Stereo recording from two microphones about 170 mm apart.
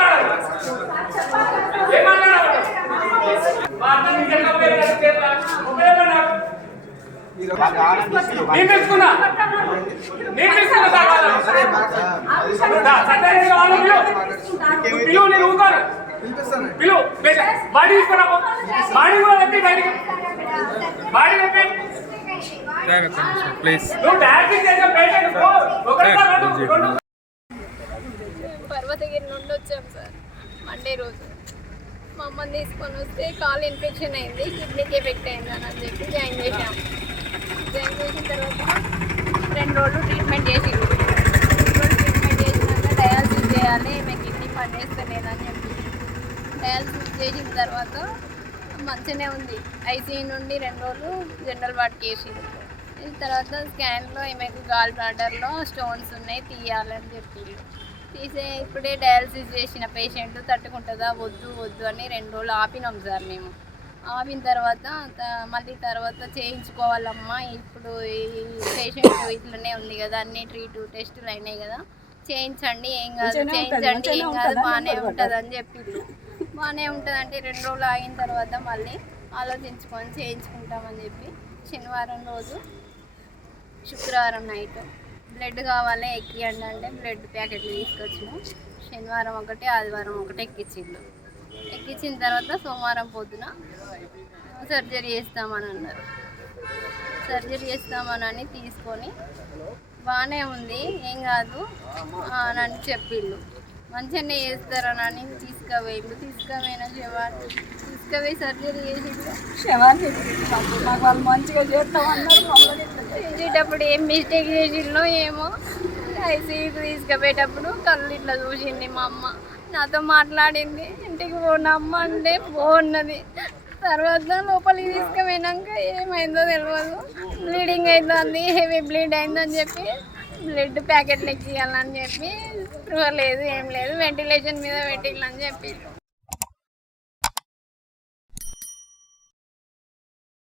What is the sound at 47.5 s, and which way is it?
Speech, 10° right (ahead or behind).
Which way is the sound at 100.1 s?
5° right (ahead or behind).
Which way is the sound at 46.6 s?
5° right (ahead or behind).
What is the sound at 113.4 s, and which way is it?
Speech, 5° right (ahead or behind).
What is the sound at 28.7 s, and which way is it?
Speech, centre (ahead or behind).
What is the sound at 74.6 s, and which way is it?
A woman's voice, 5° right (ahead or behind).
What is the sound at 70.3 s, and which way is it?
A woman's voice, 5° right (ahead or behind).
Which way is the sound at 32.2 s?
5° right (ahead or behind).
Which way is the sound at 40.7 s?
40° left (ahead or behind).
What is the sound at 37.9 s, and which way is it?
Speech, 35° right (ahead or behind).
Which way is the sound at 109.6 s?
30° left (ahead or behind).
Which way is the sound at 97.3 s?
Centre (ahead or behind).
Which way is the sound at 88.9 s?
5° right (ahead or behind).